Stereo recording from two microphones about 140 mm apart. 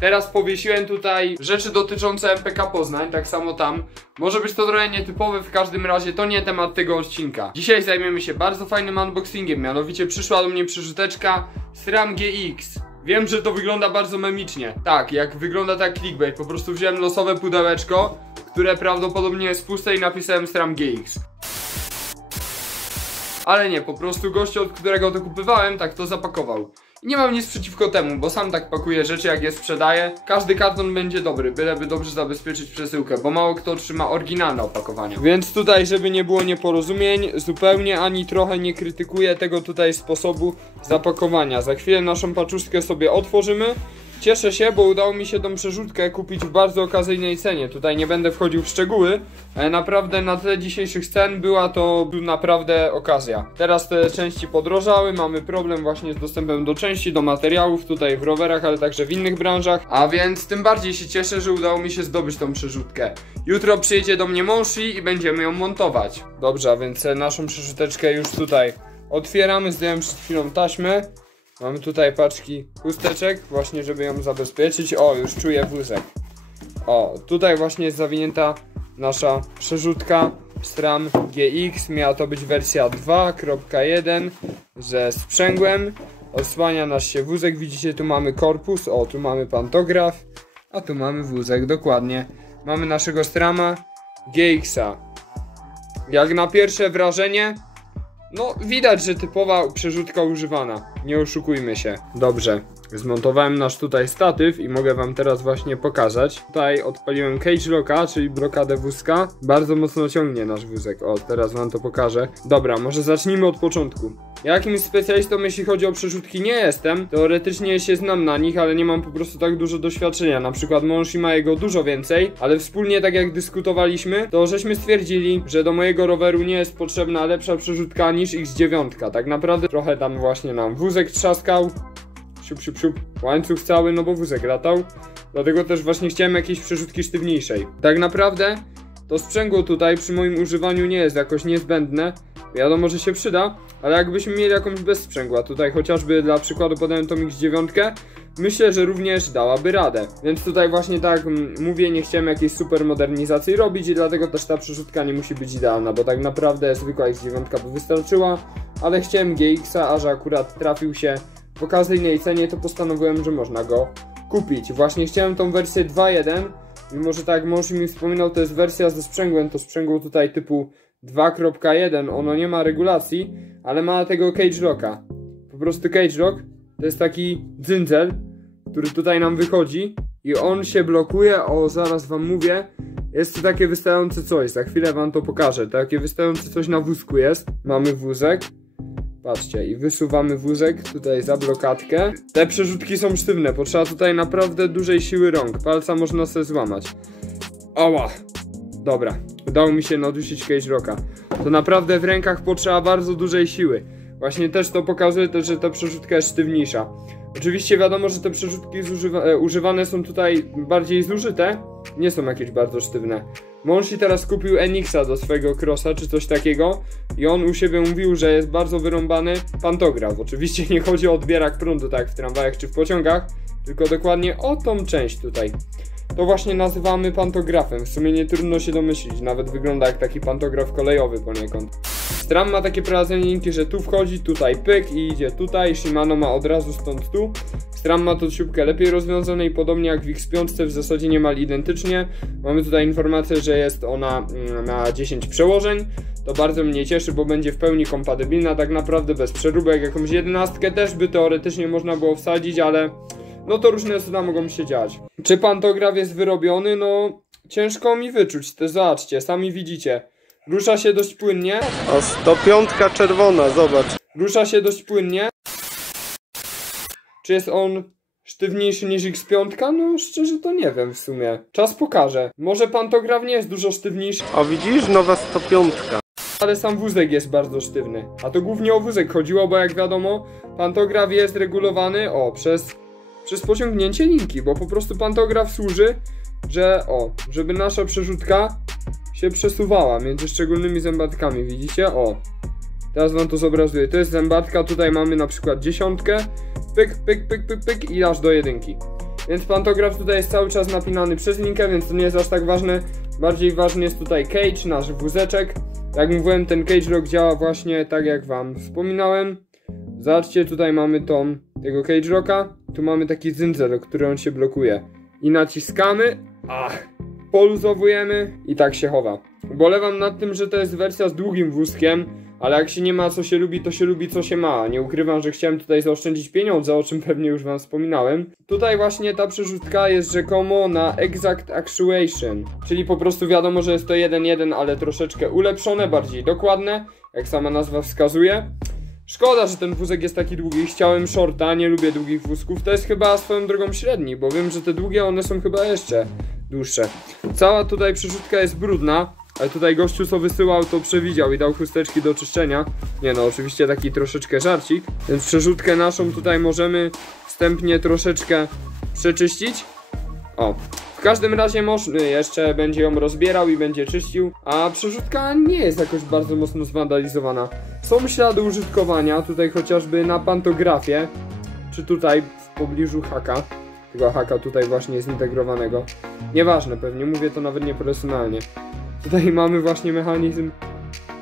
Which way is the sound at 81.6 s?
10° right (ahead or behind).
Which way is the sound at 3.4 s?
Centre (ahead or behind).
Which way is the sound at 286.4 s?
10° right (ahead or behind).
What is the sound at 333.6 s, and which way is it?
Speech, 5° right (ahead or behind).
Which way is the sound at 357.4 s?
5° right (ahead or behind).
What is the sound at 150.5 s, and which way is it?
Speech, 25° right (ahead or behind).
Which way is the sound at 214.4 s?
5° right (ahead or behind).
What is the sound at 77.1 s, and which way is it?
Speech, 10° right (ahead or behind).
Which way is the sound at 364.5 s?
Centre (ahead or behind).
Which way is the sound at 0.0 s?
5° left (ahead or behind).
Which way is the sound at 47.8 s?
Centre (ahead or behind).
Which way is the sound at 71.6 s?
5° right (ahead or behind).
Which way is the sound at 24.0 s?
10° left (ahead or behind).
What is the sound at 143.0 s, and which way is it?
Speech, 5° right (ahead or behind).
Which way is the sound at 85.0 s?
10° right (ahead or behind).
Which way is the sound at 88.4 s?
15° right (ahead or behind).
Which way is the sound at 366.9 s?
15° right (ahead or behind).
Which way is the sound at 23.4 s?
5° left (ahead or behind).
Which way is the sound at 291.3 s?
Centre (ahead or behind).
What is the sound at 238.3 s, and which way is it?
Speech, centre (ahead or behind).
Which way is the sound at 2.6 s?
20° right (ahead or behind).